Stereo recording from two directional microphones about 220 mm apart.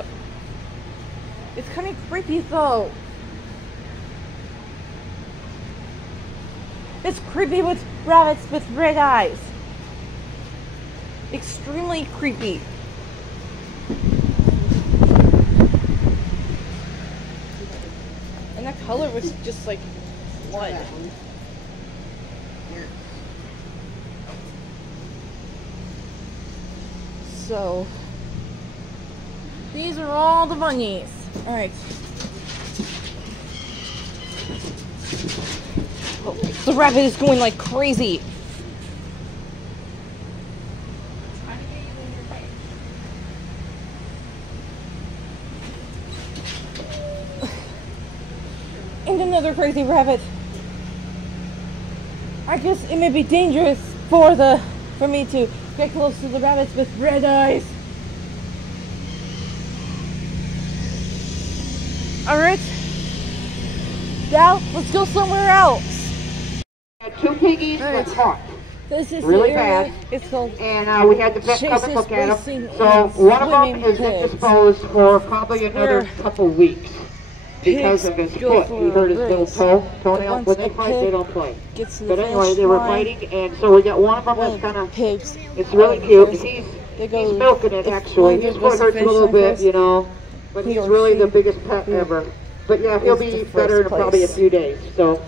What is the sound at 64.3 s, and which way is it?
Speech, 10° right (ahead or behind).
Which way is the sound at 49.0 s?
30° right (ahead or behind).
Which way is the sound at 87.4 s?
5° left (ahead or behind).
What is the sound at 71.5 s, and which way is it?
A woman's voice, 20° right (ahead or behind).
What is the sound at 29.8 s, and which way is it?
Speech, 15° right (ahead or behind).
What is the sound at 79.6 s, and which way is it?
A man's voice, 15° left (ahead or behind).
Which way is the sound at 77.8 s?
35° left (ahead or behind).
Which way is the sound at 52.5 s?
35° right (ahead or behind).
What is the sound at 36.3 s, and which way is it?
Speech, 5° left (ahead or behind).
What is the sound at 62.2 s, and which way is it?
Speech, 5° right (ahead or behind).